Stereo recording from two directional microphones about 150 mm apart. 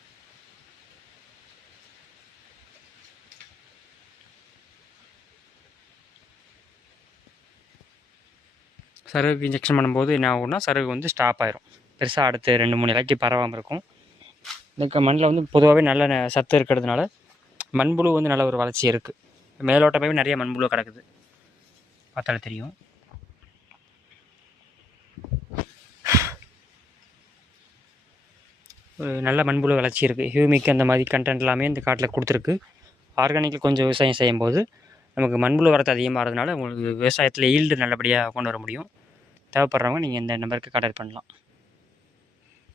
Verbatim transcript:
சருகுக்கு injection பண்ணும்போது என்ன ஆகும்னா சருகு வந்து ஸ்டாப் ஆயிரும், பெருசாக அடுத்து ரெண்டு மூணு இலைக்கு பரவாமல் இருக்கும். இந்த மண்ணில் வந்து பொதுவாகவே நல்ல சத்து இருக்கிறதுனால மண்புழு வந்து நல்ல ஒரு வளர்ச்சி இருக்குது. மேலோட்டமாகவே நிறைய மண்புழு கிடக்குது, பார்த்தாலே தெரியும். ஒரு நல்ல மண்புழு வளர்ச்சி இருக்குது. ஹியூமிக் அந்த மாதிரி கண்டென்ட் எல்லாமே இந்த காட்டில் கொடுத்துருக்கு. ஆர்கானிக்கில் கொஞ்சம் விவசாயம் செய்யும்போது நமக்கு மண்புழு வரத்து அதிகமாகிறதுனால உங்களுக்கு விவசாயத்தில் ஈல்டு நல்லபடியாக கொண்டு வர முடியும். தேவைப்படுறவங்க நீங்கள் இந்த நம்பருக்கு கான்டாக்ட் பண்ணலாம்.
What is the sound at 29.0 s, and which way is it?
Speech, 15° right (ahead or behind).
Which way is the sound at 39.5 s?
20° right (ahead or behind).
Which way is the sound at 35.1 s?
10° right (ahead or behind).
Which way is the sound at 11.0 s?
20° right (ahead or behind).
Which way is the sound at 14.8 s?
45° right (ahead or behind).